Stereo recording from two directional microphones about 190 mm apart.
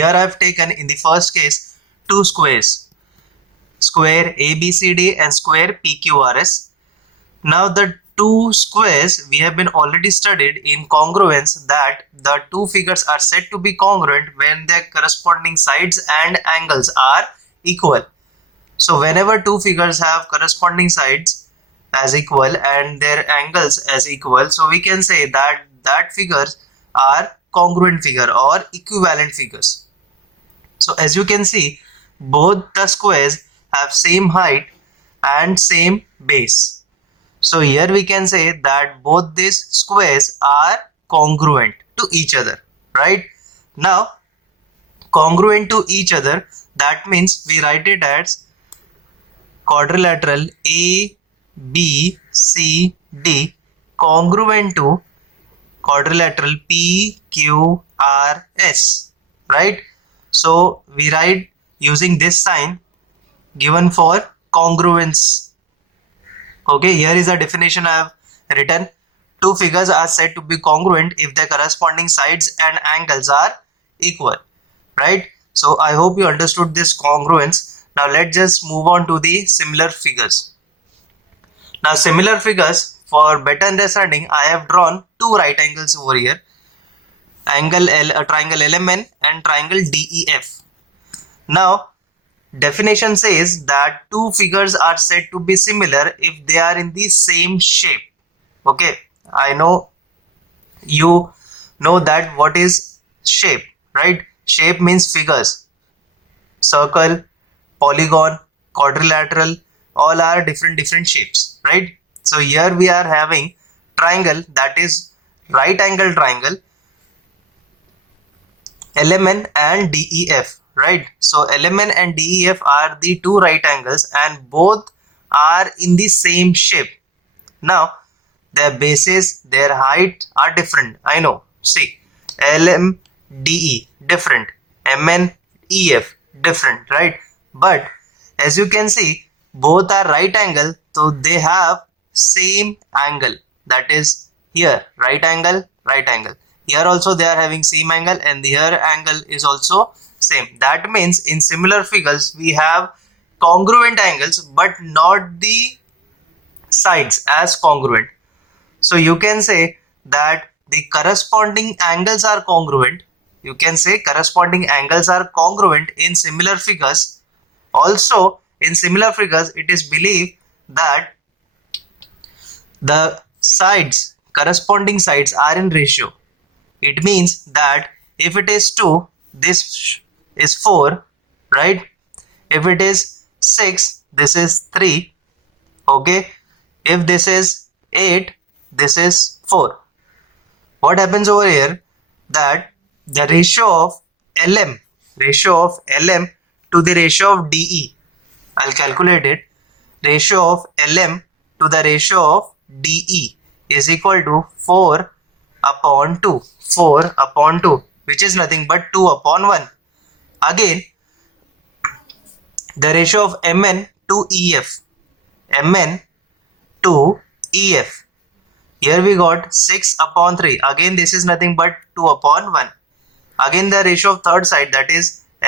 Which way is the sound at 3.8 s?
30° right (ahead or behind).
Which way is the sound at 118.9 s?
20° right (ahead or behind).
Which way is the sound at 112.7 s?
15° right (ahead or behind).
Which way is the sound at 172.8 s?
30° right (ahead or behind).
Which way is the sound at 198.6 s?
25° right (ahead or behind).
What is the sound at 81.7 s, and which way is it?
Speech, 5° right (ahead or behind).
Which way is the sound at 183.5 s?
25° right (ahead or behind).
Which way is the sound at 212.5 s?
25° right (ahead or behind).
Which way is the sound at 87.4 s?
25° right (ahead or behind).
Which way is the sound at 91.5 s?
20° right (ahead or behind).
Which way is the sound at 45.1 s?
15° right (ahead or behind).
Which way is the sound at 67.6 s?
30° right (ahead or behind).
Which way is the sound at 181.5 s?
25° right (ahead or behind).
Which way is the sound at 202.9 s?
25° right (ahead or behind).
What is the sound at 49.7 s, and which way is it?
Speech, 35° right (ahead or behind).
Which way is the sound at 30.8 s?
25° right (ahead or behind).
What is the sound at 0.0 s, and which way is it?
Speech, 15° right (ahead or behind).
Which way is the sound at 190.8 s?
15° right (ahead or behind).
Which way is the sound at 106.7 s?
10° right (ahead or behind).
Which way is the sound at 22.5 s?
15° right (ahead or behind).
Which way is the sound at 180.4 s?
25° right (ahead or behind).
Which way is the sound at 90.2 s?
25° right (ahead or behind).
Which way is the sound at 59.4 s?
20° right (ahead or behind).